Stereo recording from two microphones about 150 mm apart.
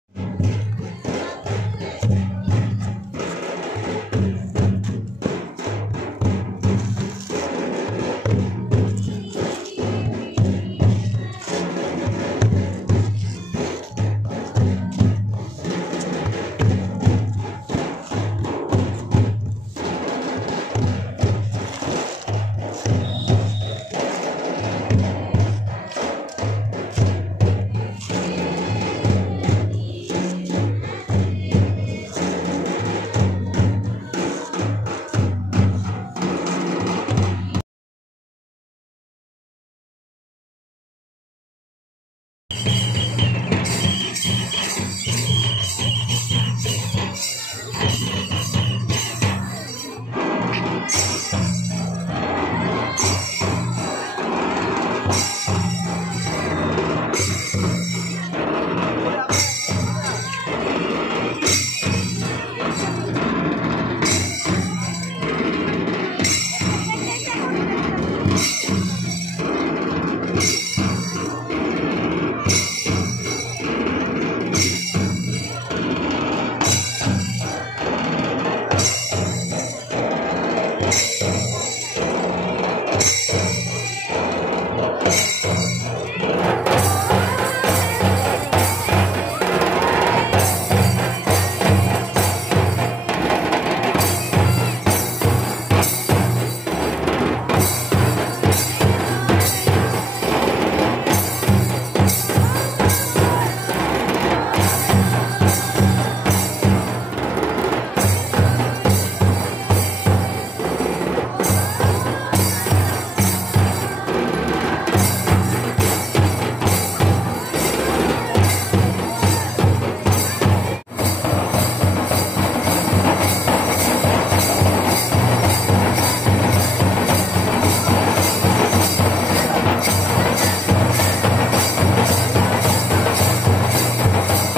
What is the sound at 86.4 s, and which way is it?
Music, 5° right (ahead or behind).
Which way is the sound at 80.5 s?
55° right (ahead or behind).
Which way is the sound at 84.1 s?
45° right (ahead or behind).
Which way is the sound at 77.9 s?
50° right (ahead or behind).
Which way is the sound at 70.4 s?
55° right (ahead or behind).